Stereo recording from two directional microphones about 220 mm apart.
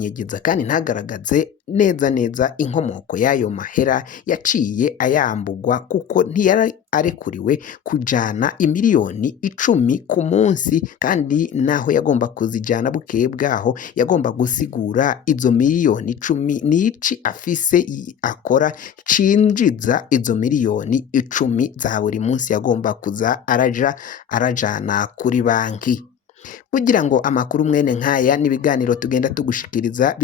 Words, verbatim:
yinyegeza kandi ntagaragaze neza neza inkomoko y'ayo mahera yaciye ayambugwa kuko ntiyari arekuriwe kujana imiliyoni icumi ku munsi, kandi naho yagomba kuzijana bukeye bwaho yagomba gusigura izo miliyoni icumi nici afise akora cinjiza izo miliyoni icumi za buri munsi yagomba kuza araja arajana kuri banki. Kugira ngo amakuru mwene nkaya n'ibiganiro tugenda tugushikiriza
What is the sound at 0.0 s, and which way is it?
Speech, 35° left (ahead or behind).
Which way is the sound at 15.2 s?
35° left (ahead or behind).